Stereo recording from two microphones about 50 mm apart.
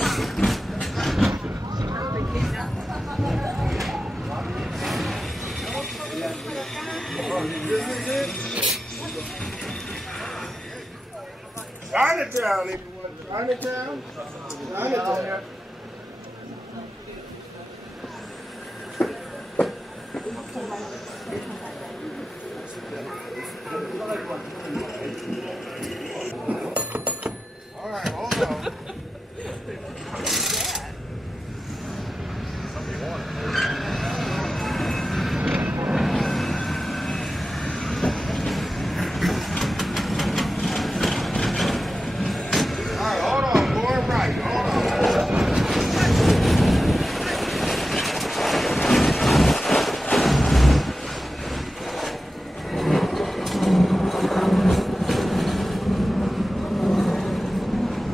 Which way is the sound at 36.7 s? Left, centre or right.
Centre.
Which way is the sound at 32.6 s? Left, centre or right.
Centre.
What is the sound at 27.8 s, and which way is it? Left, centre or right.
Chop, centre.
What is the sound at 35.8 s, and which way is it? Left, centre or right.
Music, centre.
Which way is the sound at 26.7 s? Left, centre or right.
Right.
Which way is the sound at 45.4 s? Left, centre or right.
Centre.